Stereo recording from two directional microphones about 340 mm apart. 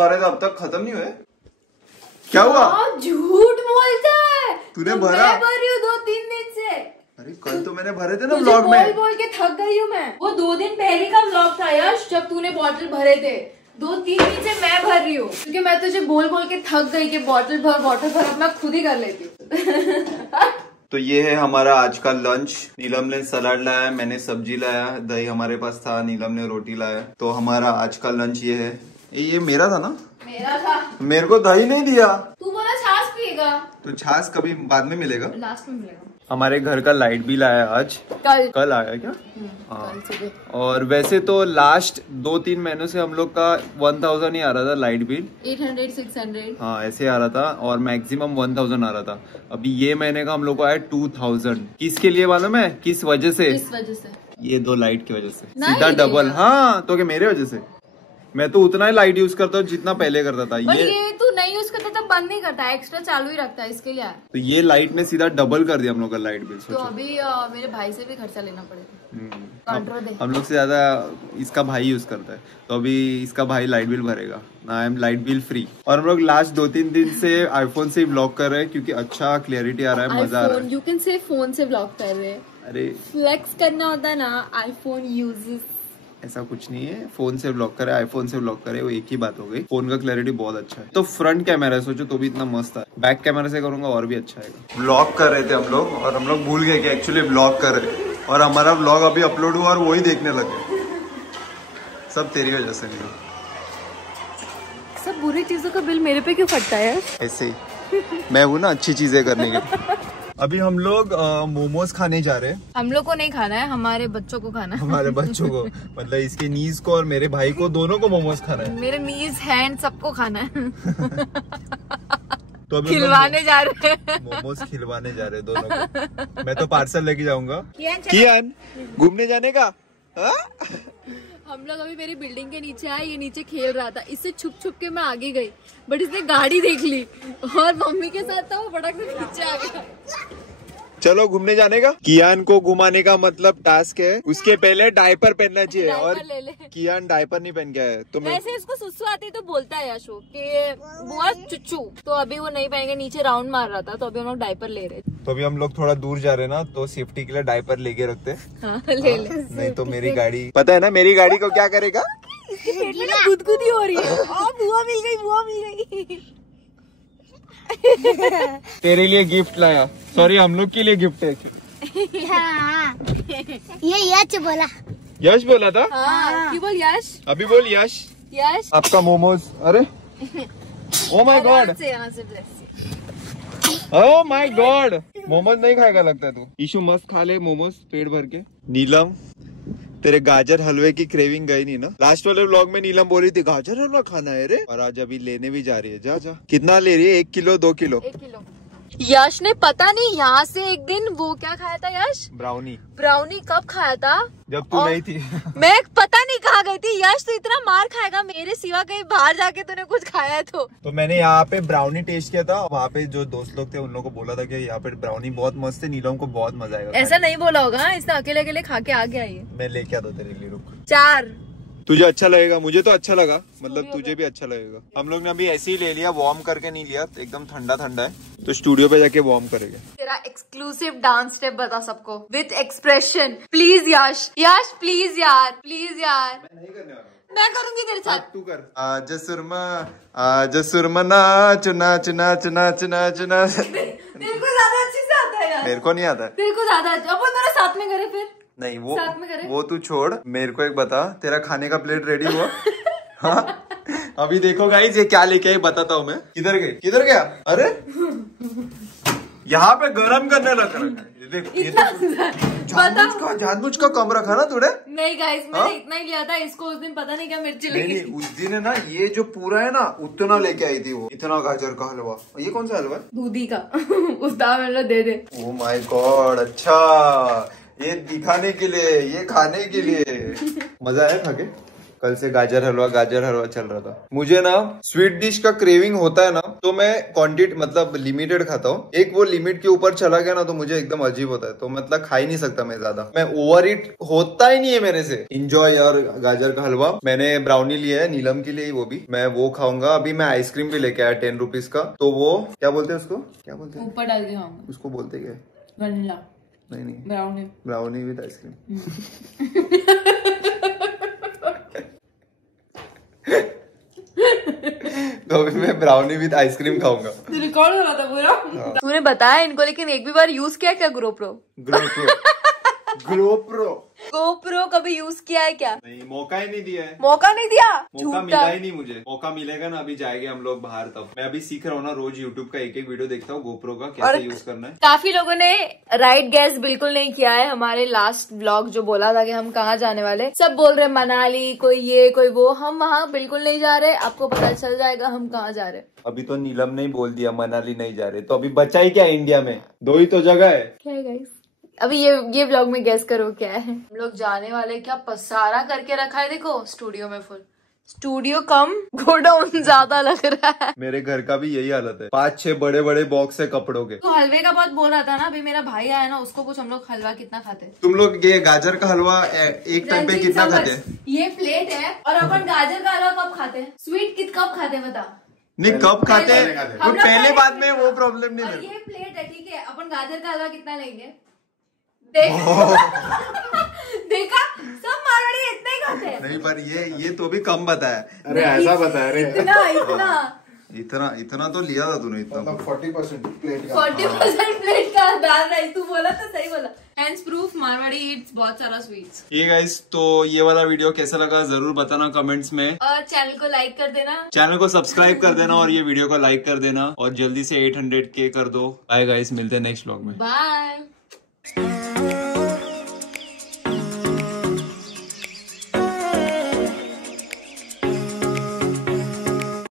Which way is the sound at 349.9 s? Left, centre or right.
Centre.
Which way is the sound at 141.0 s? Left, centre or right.
Left.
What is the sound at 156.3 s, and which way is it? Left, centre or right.
Speech, left.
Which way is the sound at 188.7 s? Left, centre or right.
Centre.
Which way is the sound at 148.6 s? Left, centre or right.
Centre.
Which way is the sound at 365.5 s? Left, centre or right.
Left.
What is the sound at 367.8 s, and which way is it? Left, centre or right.
A man's voice, centre.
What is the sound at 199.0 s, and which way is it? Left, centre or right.
A woman's voice, centre.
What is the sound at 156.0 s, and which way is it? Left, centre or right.
Speech, centre.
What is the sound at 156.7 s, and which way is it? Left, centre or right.
Speech, centre.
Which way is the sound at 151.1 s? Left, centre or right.
Centre.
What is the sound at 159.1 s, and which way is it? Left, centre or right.
Speech, centre.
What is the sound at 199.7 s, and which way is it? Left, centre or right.
A woman's voice, centre.